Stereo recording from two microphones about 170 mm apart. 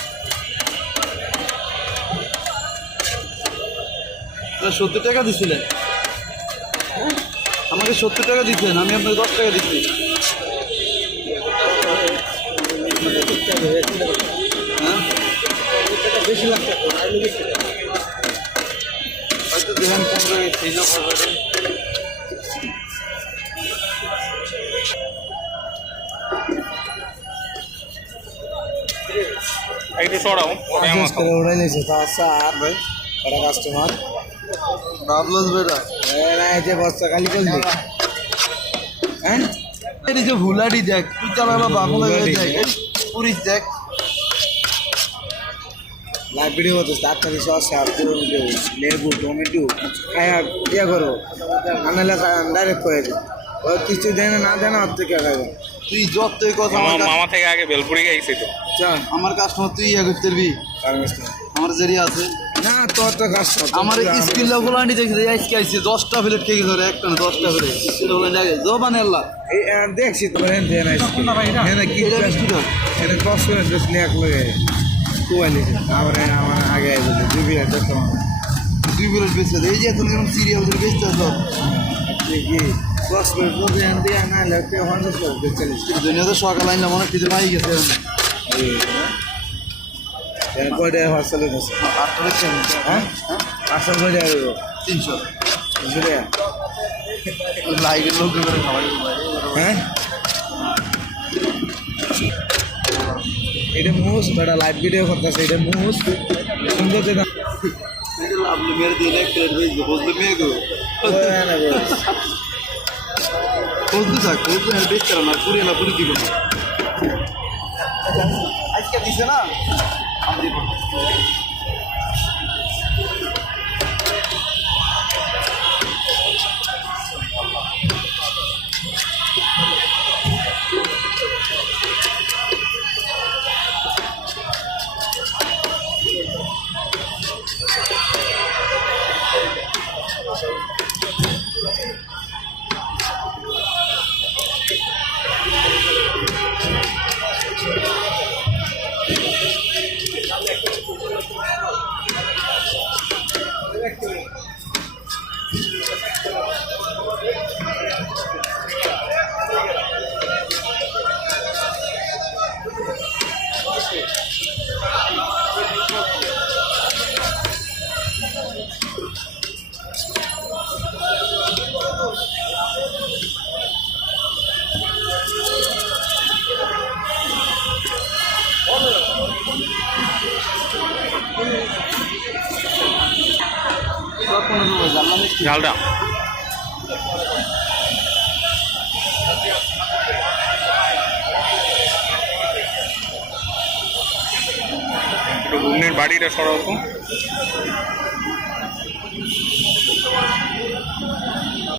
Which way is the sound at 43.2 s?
25° left (ahead or behind).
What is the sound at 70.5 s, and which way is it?
Speech, 55° left (ahead or behind).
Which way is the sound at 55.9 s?
35° left (ahead or behind).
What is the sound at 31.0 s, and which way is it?
Speech, 65° left (ahead or behind).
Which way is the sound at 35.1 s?
35° left (ahead or behind).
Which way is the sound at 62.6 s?
45° left (ahead or behind).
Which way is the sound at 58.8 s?
60° left (ahead or behind).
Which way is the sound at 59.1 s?
40° left (ahead or behind).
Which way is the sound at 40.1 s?
35° left (ahead or behind).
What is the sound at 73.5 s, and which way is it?
Speech, 65° left (ahead or behind).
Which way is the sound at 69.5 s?
70° left (ahead or behind).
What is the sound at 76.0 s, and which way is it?
Speech, 55° left (ahead or behind).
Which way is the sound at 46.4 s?
60° left (ahead or behind).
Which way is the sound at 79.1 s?
35° left (ahead or behind).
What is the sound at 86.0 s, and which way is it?
Speech, 35° left (ahead or behind).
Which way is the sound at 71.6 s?
80° left.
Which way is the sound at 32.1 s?
60° left (ahead or behind).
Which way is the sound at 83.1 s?
65° left (ahead or behind).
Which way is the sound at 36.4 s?
65° left (ahead or behind).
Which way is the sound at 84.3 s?
45° left (ahead or behind).